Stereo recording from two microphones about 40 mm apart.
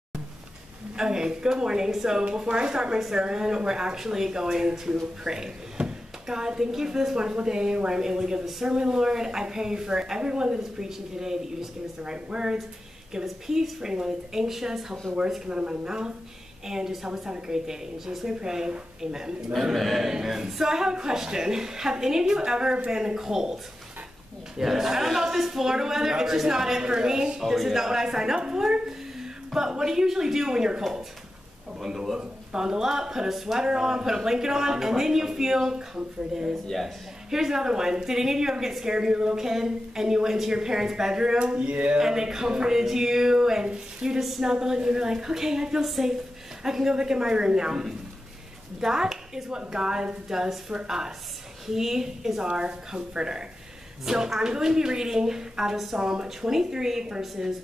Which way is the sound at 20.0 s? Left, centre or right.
Centre.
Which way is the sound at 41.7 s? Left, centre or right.
Right.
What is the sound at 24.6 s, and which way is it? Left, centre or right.
A man's voice, centre.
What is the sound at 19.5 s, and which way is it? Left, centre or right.
A man's voice, centre.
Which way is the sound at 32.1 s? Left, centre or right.
Centre.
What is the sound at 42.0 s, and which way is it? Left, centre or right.
A woman's voice, centre.